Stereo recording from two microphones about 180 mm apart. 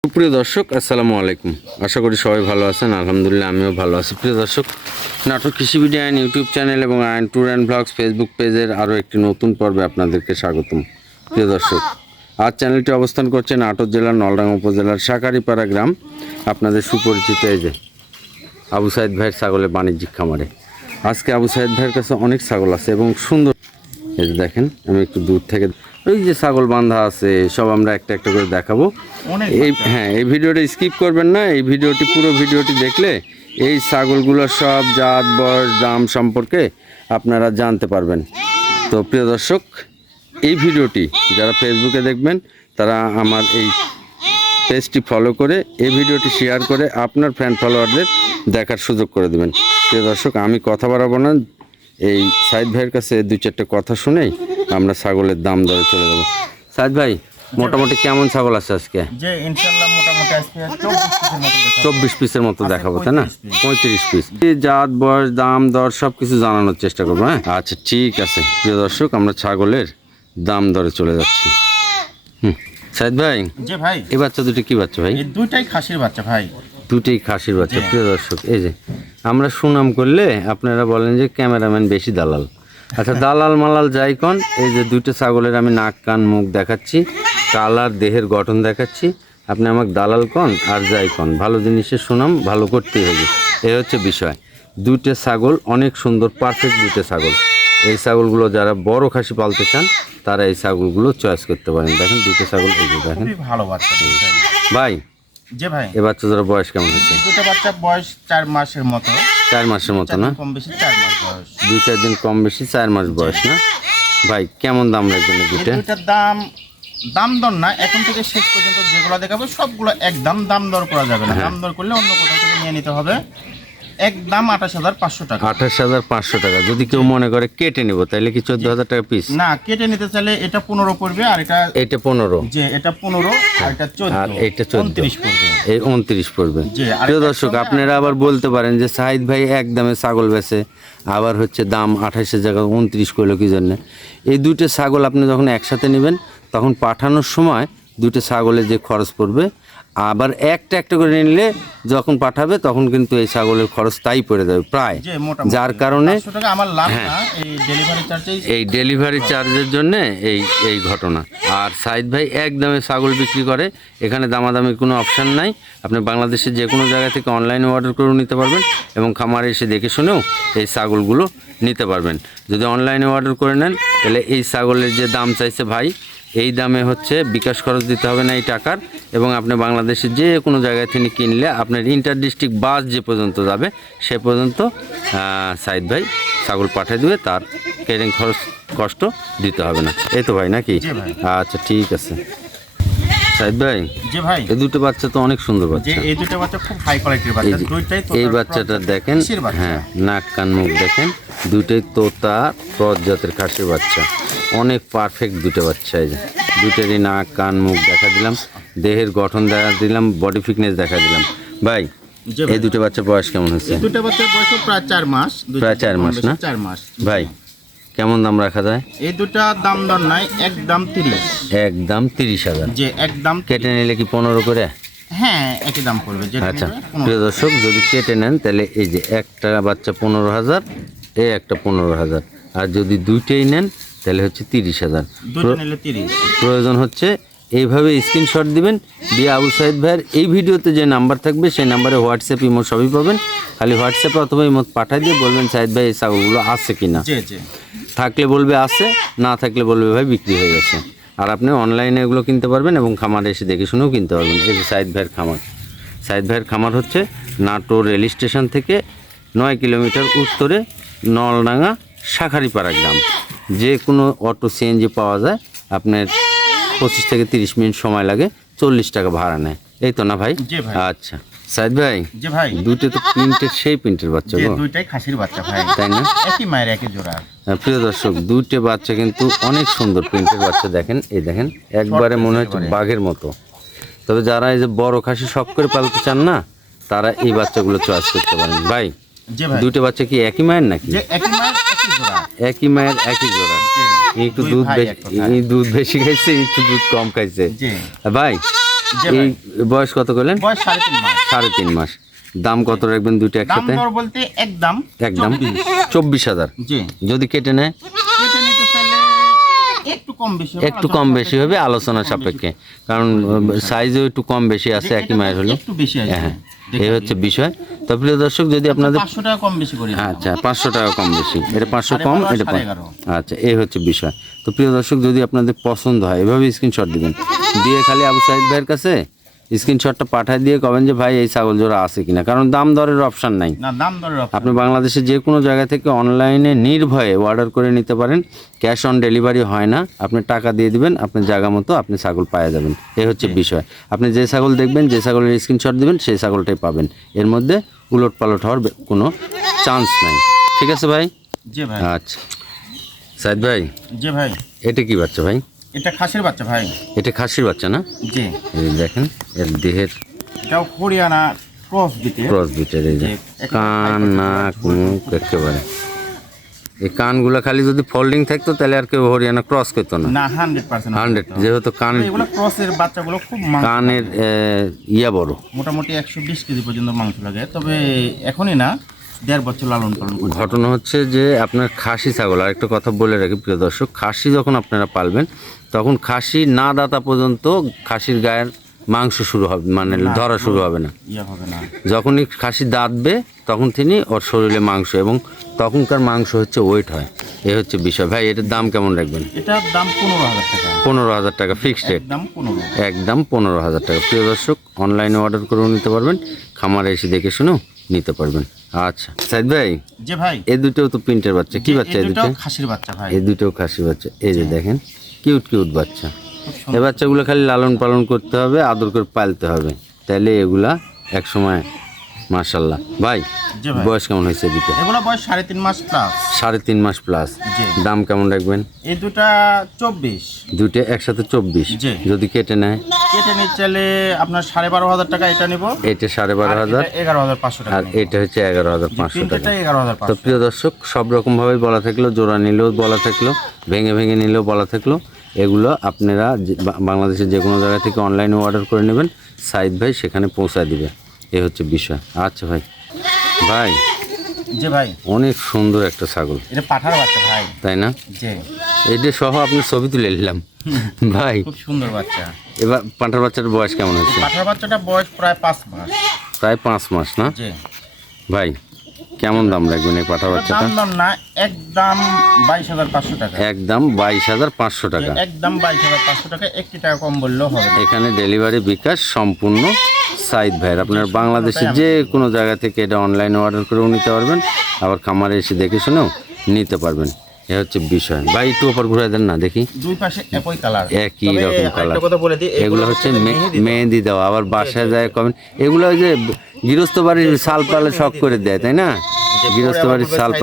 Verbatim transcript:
প্রিয় দর্শক আসসালামু আলাইকুম, আশা করি সবাই ভালো আছেন। আলহামদুলিল্লাহ আমিও ভালো আছি। প্রিয় দর্শক, নাটক কৃষি ভিডিও আইন ইউটিউব চ্যানেল এবং আইন ট্যুর অ্যান্ড ব্লগস ফেসবুক পেজের আরও একটি নতুন পর্বে আপনাদেরকে স্বাগতম। প্রিয় দর্শক, আজ চ্যানেলটি অবস্থান করছে নাটোর জেলার নলডাঙ্গা উপজেলার শাকারিপাড়া গ্রাম, আপনাদের সুপরিচিত এই যে আবু সাইদ ভাইয়ের ছাগলের বাণিজ্যিক খামারে। আজকে আবু সাইদ ভাইয়ের কাছে অনেক ছাগল আছে এবং সুন্দর। এই যে দেখেন, আমি একটু দূর থেকে ওই যে ছাগল বাঁধা আছে সব আমরা একটা একটা করে দেখাবো। এই হ্যাঁ এই ভিডিওটা স্কিপ করবেন না, এই ভিডিওটি পুরো ভিডিওটি দেখলে এই ছাগলগুলোর সব জাত বয়স দাম সম্পর্কে আপনারা জানতে পারবেন। তো প্রিয় দর্শক, এই ভিডিওটি যারা ফেসবুকে দেখবেন তারা আমার এই পেজটি ফলো করে এই ভিডিওটি শেয়ার করে আপনার ফ্যান ফলোয়ারদের দেখার সুযোগ করে দেবেন। প্রিয় দর্শক, আমি কথা বাড়াবো না, এই সাইদ ভাইয়ের কাছে দুই চারটে কথা শুনেই আমরা ছাগলের দাম দরে চলে যাবো। সাইদ ভাই, মোটামুটি কেমন ছাগল আছে আজকে? চব্বিশ পিসের মতো দেখাবো, তাই না? পঁয়ত্রিশ পিস। জাত বয়স দাম দর সব কিছু জানানোর চেষ্টা করবো। হ্যাঁ আচ্ছা ঠিক আছে। প্রিয় দর্শক, আমরা ছাগলের দাম দরে চলে যাচ্ছি। হুম সাইদ ভাই, জি ভাই, এই বাচ্চা দুটো কি বাচ্চা ভাই? দুইটাই খাসির বাচ্চা ভাই, দুটোই খাসির বাচ্চা। প্রিয় দর্শক, এই যে আমরা সুনাম করলে আপনারা বলেন যে ক্যামেরাম্যান বেশি দালাল। আচ্ছা দালাল মালাল যাই কোন, এই যে দুইটা ছাগলের আমি নাক কান মুখ দেখাচ্ছি, কালার দেহের গঠন দেখাচ্ছি। আপনি আমাকে দালাল কন আর যাই কন, ভালো জিনিসের সুনাম ভালো করতেই হবে, এই হচ্ছে বিষয়। দুইটা ছাগল অনেক সুন্দর, পারফেক্ট দুইটা ছাগল। এই ছাগলগুলো যারা বড় খাসি পালতে চান তারা এই ছাগলগুলো চয়েস করতে পারেন। দেখেন দুইটা ছাগল, এই যে দেখেন ভালো বাচ্চা ভাই। জি ভাই, এই বাচ্চা যারা বয়স কেমন হচ্ছে? দুটো বাচ্চা বয়স চার মাসের মতো। চার মাসের মতো না? কম বেশি চার মাস বয়স। দুই চার দিন কম বেশি চার মাস বয়স না ভাই? কেমন দাম রাখবেন দুইটা? দুইটার দাম দাম দর না, এখন থেকে শেষ পর্যন্ত যেগুলো দেখাবো সবগুলো একদম দাম দর করা যাবে না। দাম দর করলে অন্য কোথাও থেকে নিয়ে নিতে হবে। একদম আঠাশ হাজার পাঁচশো টাকা। আঠাশ হাজার পাঁচশো টাকা। যদি কেউ মনে করে কেটে নেবো তাহলে কি চোদ্দ হাজার টাকা পিস? না, কেটে নিতে চাইলে এটা পনেরো পড়বে, আর এটা এটা পনেরো। যে এটা পনেরো আর এটা চোদ্দ, আর এটা উনত্রিশ পড়বে। এই উনত্রিশ পড়বে। প্রিয় দর্শক, আপনারা আবার বলতে পারেন যে সাইদ ভাই একদমে ছাগল বেচে, আবার হচ্ছে দাম আঠাশের জায়গায় উনত্রিশ করলো কি জন্য? এই দুটো ছাগল আপনি যখন একসাথে নেবেন তখন পাঠানোর সময় দুটো ছাগলের যে খরচ পড়বে, আবার একটা একটা করে নিলে যখন পাঠাবে তখন কিন্তু এই ছাগলের খরচ তাই পড়ে যাবে প্রায়, যার কারণে এই ডেলিভারি চার্জের জন্য এই এই ঘটনা। আর সাইদ ভাই একদমে ছাগল বিক্রি করে, এখানে দামাদামির কোনো অপশান নাই। আপনি বাংলাদেশের যে কোনো জায়গা থেকে অনলাইনে অর্ডার করে নিতে পারবেন এবং খামারে এসে দেখে শুনেও এই ছাগলগুলো নিতে পারবেন। যদি অনলাইনে অর্ডার করে নেন তাহলে এই ছাগলের যে দাম চাইছে ভাই, এই দামে হচ্ছে বিকাশ খরচ দিতে হবে না এই টাকার, এবং আপনি বাংলাদেশের যে কোনো জায়গায় থেকে কিনলে আপনার ইন্টার ডিস্ট্রিক্ট বাস যে পর্যন্ত যাবে সে পর্যন্ত সাইদ ভাই ছাগল পাঠিয়ে দেবে, তার ক্যারিং খরচ কষ্ট দিতে হবে না। এই তো ভাই নাকি? আচ্ছা ঠিক আছে। সাইদ ভাই, জি ভাই, এই দুটো বাচ্চা তো অনেক সুন্দর বাচ্চা। এই দুটো বাচ্চা খুব হাই কোয়ালিটির বাচ্চা দুইটাই। এই বাচ্চাটা দেখেন, হ্যাঁ নাক কান মুখ দেখেন, দুইটাই তোতা ক্রস জাতের খাসির বাচ্চা, অনেক পারফেক্ট দুটো বাচ্চা। এই যে দুইটারই নাক কান মুখ দেখা দিলাম, দেহের গঠন দেখা দিলাম, বডি ফিটনেস দেখা দিলাম। ভাই এই দুটো বাচ্চার বয়স কেমন হচ্ছে? দুটো বাচ্চার বয়স প্রায় চার মাস। প্রায় চার মাস না? চার মাস। ভাই কেমন দাম রাখা যায়? এই দুটা দাম দর নাই, একদম তিরিশ। একদম তিরিশ হাজার। যে একদম কেটে নিলে কি পনেরো করে? হ্যাঁ একই দাম পড়বে। আচ্ছা প্রিয় দর্শক, যদি কেটে নেন তাহলে এই যে একটা বাচ্চা পনেরো হাজার, এই একটা পনেরো হাজার, আর যদি দুইটাই নেন তাহলে হচ্ছে তিরিশ হাজার। প্রয়োজন হচ্ছে এইভাবে স্ক্রিনশট দিবেন, দিয়ে আবু সাইদ ভাইয়ের এই ভিডিওতে যে নাম্বার থাকবে সেই নাম্বারে হোয়াটসঅ্যাপ ইমো সবই পাবেন। খালি হোয়াটসঅ্যাপে অথবা ইমো পাঠিয়ে দিয়ে বলবেন সাইদ ভাই এই ছাগলগুলো আছে কি না, থাকলে বলবে আছে, না থাকলে বলবে ভাই বিক্রি হয়ে গেছে। আর আপনি অনলাইনে এগুলো কিনতে পারবেন এবং খামারে এসে দেখে শুনেও কিনতে পারবেন। এই যে সাইদ ভাইয়ের খামার, সাইদ ভাইয়ের খামার হচ্ছে নাটোর রেল স্টেশন থেকে নয় কিলোমিটার উত্তরে নলডাঙ্গা শাখারিপাড়া গ্রাম। যে কোনো অটো সিএনজি পাওয়া যায়, আপনার পঁচিশ থেকে তিরিশ মিনিট সময় লাগে, চল্লিশ টাকা ভাড়া নেয়। এই তো না ভাই? আচ্ছা সাইদ ভাই, জি ভাই, দুটো তো প্রিন্টের সেই প্রিন্টের বাচ্চা গো, দুইটাই খাসির বাচ্চা ভাই, তাই না? একই মায়ের একই জোড়া। প্রিয় দর্শক, দুটো বাচ্চা কিন্তু অনেক সুন্দর প্রিন্টের বাচ্চা। দেখেন, এই দেখেন, একবারে মনে হচ্ছে বাঘের মতো। তবে যারা এই যে বড় খাসি শখ করে পালতে চান না, তারা এই বাচ্চাগুলো চয়েস করতে পারেন। ভাই দুটো বাচ্চা কি একই মায়ের নাকি? একই মায়ের একই জোড়া, একই মায়ের একই জোড়া। একটু দুধ বেশি, দুধ বেশি খাইছে, একটু দুধ কম খাইছে। ভাই এই বয়স কত করলেন? বয়স সাড়ে তিন মাস। সাড়ে তিন মাস। দাম কত রাখবেন দুটো একসাথে? দাম বলতে একদম একদম চব্বিশ হাজার। যদি কেটে নেয় একটু কম বেশি হবে আলোচনা সাপেক্ষে, কারণ সাইজও একটু কম বেশি আছে একই মায়ের হলো। হ্যাঁ, এই হচ্ছে বিষয়। তো প্রিয় দর্শক, যদি আপনাদের পাঁচশো টাকা কম বেশি করি, আচ্ছা পাঁচশো টাকা কম বেশি, এটা পাঁচশো কম, এটা আচ্ছা, এই হচ্ছে বিষয়। তো প্রিয় দর্শক, যদি আপনাদের পছন্দ হয় এভাবে স্ক্রিনশট দিবেন, দিয়ে খালি আবু সাইদ ভাইয়ের কাছে স্ক্রিনশটটা পাঠিয়ে দিয়ে কবেন যে ভাই এই ছাগল জোড়া আছে কিনা, কারণ দাম দরের অপশান নাই। আপনি বাংলাদেশের যে কোনো জায়গা থেকে অনলাইনে নির্ভয়ে অর্ডার করে নিতে পারেন, ক্যাশ অন ডেলিভারি হয় না। আপনি টাকা দিয়ে দিবেন, আপনার জায়গা মতো আপনি ছাগল পাওয়া যাবেন। এই হচ্ছে বিষয়। আপনি যে ছাগল দেখবেন, যে ছাগলের স্ক্রিনশট দিবেন, সেই ছাগলটাই পাবেন। এর মধ্যে উলট পালট হওয়ার কোনো চান্স নাই। ঠিক আছে ভাই? জি ভাই। আচ্ছা সাইদ ভাই। জি ভাই। এটা কি বাচ্চা ভাই? এটা খাসির বাচ্চা ভাই। এটা খাসির বাচ্চা না? জি। এই দেখেন, এর দেহের এটাও হরিয়ানা ক্রস বিটের, ক্রস বিটের। এই যে কান, নাক, মুখ একেবারে, এই কানগুলো খালি যদি ফোল্ডিং থাকতো তাহলে আর কেউ হরিয়ানা ক্রস করতো না। না, হান্ড্রেড পার্সেন্ট হান্ড্রেড। যেহেতু কান, এগুলো ক্রসের বাচ্চাগুলো খুব কানের ইয়া বড়, মোটামুটি একশো বিশ কেজি পর্যন্ত মাংস লাগে। তবে এখনই না, দেড় বছর লালন পালন। ঘটনা হচ্ছে যে আপনার খাসি ছাগল, আর একটা কথা বলে রাখি প্রিয় দর্শক, খাসি যখন আপনারা পালবেন তখন খাসি না দাতা পর্যন্ত খাসির গায়ের মাংস শুরু হবে, মানে ধরা শুরু হবে না। যখনই খাসি দাঁতবে তখন তিনি ওর শরীরে মাংস, এবং তখনকার মাংস হচ্ছে ওয়েট হয়। এই হচ্ছে বিষয়। ভাই এটার দাম কেমন রাখবেন? এটার দাম পনেরো হাজার টাকা। পনেরো হাজার টাকা ফিক্সড রেট, একদম পনেরো হাজার টাকা। প্রিয় দর্শক, অনলাইনে অর্ডার করেও নিতে পারবেন, খামারে এসে দেখে শুনেও নিতে পারবেন। আচ্ছা সাইদ ভাই। জি ভাই। এই দুটোও তো প্রিন্টের বাচ্চা। কি বাচ্চা? এই দুটো খাসির বাচ্চা ভাই। এই দুটোও খাসির বাচ্চা। এই যে দেখেন, কিউট কিউট বাচ্চা। এই বাচ্চাগুলো খালি লালন পালন করতে হবে, আদর করে পালতে হবে, তাহলে এগুলা এক সময় মাশাআল্লাহ। ভাই বয়স কেমন হয়েছে দুটো? এগুলো বয়স সাড়ে তিন মাস প্লাস। সাড়ে তিন মাস প্লাস। দাম কেমন রাখবেন? এই দুটা চব্বিশ। দুটো একসাথে চব্বিশ। যদি কেটে নেয়? কেটে নিয়ে চলে আপনার সাড়ে বারো হাজার টাকা এটা নেব। এটা সাড়ে বারো হাজার, এগারো হাজার পাঁচশো টাকা। আর এটা হচ্ছে এগারো হাজার পাঁচশো টাকা। এগারো হাজার। তো প্রিয় দর্শক, সব রকম ভাবে বলা থাকলো, জোড়া নিলেও বলা থাকলো, ভেঙে ভেঙে নিলেও বলা থাকলো, এগুলো আপনারা বাংলাদেশের যে কোনো জায়গা থেকে অনলাইনে অর্ডার করে নেবেন, সাইদ ভাই সেখানে পৌঁছায় দিবে। এই হচ্ছে বিষয়। আচ্ছা ভাই। ভাই। জি ভাই। অনেক সুন্দর একটা ছাগল। এটা পাঠার বাচ্চা ভাই, তাই না? জি। এইটা সহ আপনি ছবি তুলে নিলাম ভাই, খুব সুন্দর বাচ্চা। এবার পাঠার বাচ্চাটার বয়স কেমন হয়েছে? পাঠার বাচ্চাটার বয়স প্রায় পাঁচ মাস। প্রায় পাঁচ মাস না? জি ভাই। কেমন দাম রাখবেন এই পাঠা বাচ্চাটা? দাম না, একদম বাইশ হাজার পাঁচশো টাকা। একদম বাইশ হাজার পাঁচশো টাকা। একদম বাইশ হাজার পাঁচশো টাকা। একটি টাকা কম বললেও হবে। এখানে ডেলিভারি বিকাশ সম্পূর্ণ সাইদ ভাইয়ের। আপনার বাংলাদেশের যে কোনো জায়গা থেকে এটা অনলাইনে অর্ডার করেও নিতে পারবেন, আবার খামারে এসে দেখে শুনেও নিতে পারবেন। এ হচ্ছে বিষয়। ভাই একটু ওপর ঘুরে দেন না দেখি। দুই পাশে একই কালার, একই রকম কালার। এগুলো হচ্ছে মেহেন্দি দেওয়া। আবার বাসায় যায় কমেন, এগুলো ওই যে গৃহস্থ বাড়ির শাল পালে শখ করে দেয়, তাই না? গৃহস্থ বাড়ির শাল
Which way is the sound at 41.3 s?
Centre (ahead or behind).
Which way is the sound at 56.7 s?
5° left (ahead or behind).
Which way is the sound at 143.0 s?
5° right (ahead or behind).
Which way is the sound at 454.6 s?
15° left (ahead or behind).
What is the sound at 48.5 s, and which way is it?
Speech, centre (ahead or behind).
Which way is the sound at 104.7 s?
Centre (ahead or behind).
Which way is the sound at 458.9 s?
Centre (ahead or behind).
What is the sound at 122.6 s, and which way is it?
A man's voice, 5° left (ahead or behind).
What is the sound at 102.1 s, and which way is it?
Speech, 55° left (ahead or behind).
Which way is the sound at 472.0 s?
40° left (ahead or behind).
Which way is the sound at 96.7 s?
55° left (ahead or behind).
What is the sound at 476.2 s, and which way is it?
Speech, 5° left (ahead or behind).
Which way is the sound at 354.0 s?
15° left (ahead or behind).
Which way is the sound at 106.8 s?
65° left (ahead or behind).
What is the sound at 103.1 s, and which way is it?
Speech, 5° right (ahead or behind).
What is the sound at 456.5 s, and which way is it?
Speech, 15° left (ahead or behind).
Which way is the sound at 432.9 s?
35° left (ahead or behind).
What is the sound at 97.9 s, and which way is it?
Speech, 5° left (ahead or behind).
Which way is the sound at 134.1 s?
Centre (ahead or behind).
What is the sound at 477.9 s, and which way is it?
Speech, centre (ahead or behind).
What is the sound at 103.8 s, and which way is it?
Speech, 55° left (ahead or behind).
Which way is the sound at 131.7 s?
5° left (ahead or behind).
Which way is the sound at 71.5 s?
40° left (ahead or behind).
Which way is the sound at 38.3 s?
40° left (ahead or behind).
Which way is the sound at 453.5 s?
Centre (ahead or behind).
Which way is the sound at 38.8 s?
5° right (ahead or behind).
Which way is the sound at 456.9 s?
30° left (ahead or behind).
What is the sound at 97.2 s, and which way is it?
Goat, 70° left (ahead or behind).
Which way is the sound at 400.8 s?
5° left (ahead or behind).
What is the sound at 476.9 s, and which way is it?
Speech, 10° left (ahead or behind).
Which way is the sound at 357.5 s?
Centre (ahead or behind).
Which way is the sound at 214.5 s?
5° left (ahead or behind).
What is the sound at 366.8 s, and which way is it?
Speech, 5° left (ahead or behind).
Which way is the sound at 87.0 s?
60° left (ahead or behind).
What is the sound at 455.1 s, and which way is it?
Speech, centre (ahead or behind).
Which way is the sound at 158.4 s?
Centre (ahead or behind).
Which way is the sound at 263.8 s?
Centre (ahead or behind).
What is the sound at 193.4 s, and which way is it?
Speech, centre (ahead or behind).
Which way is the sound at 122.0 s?
65° left (ahead or behind).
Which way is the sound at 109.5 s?
Centre (ahead or behind).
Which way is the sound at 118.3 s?
65° left (ahead or behind).